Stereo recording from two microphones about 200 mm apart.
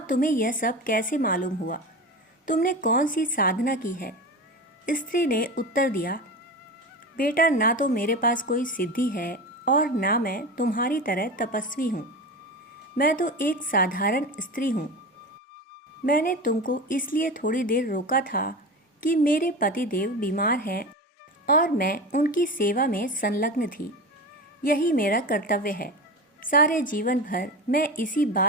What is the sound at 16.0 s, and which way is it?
Speech, 45° left (ahead or behind).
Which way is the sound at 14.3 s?
45° left (ahead or behind).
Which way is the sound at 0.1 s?
45° left (ahead or behind).